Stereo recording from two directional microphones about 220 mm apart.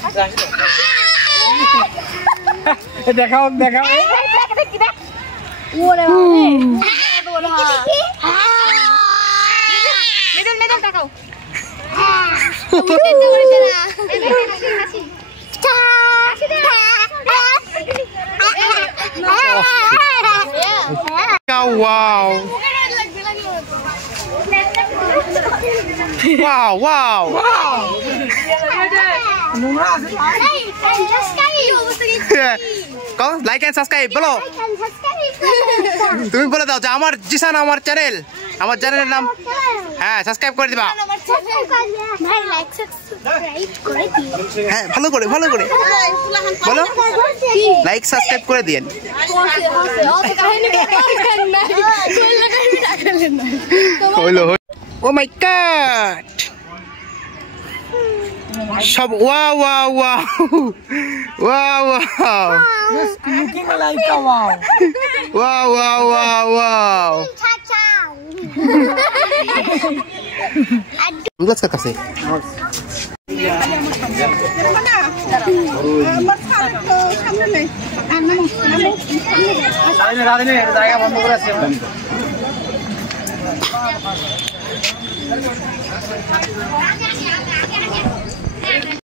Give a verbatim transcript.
দেখাও দেখাও ওরে বাবা মেডেল মেডেল দেখাও উঠতে উঠতে না হাসি wow wow wow wow कौन लाइक एंड सब्सक्राइब बोलो तुम्हें बोले दाओ हमार जिसान हमार चैनल हमार चैनल नाम हाँ सब्सक्राइब कर दिबा भाई लाइक सब्सक्राइब कर दिए हाँ फॉलो करे फॉलो करे बोलो लाइक सब्सक्राइब कर दिए ओ माय गॉड सब वाव वाव वाव वाव वाव just looking like a wow wow wow wow wow English ka kasi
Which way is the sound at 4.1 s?
35° left (ahead or behind).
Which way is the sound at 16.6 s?
15° left (ahead or behind).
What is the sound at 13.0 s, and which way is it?
A child's voice, 40° left (ahead or behind).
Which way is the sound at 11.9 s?
25° left (ahead or behind).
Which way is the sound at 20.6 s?
30° left (ahead or behind).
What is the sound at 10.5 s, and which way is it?
Speech, 40° left (ahead or behind).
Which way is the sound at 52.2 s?
55° left (ahead or behind).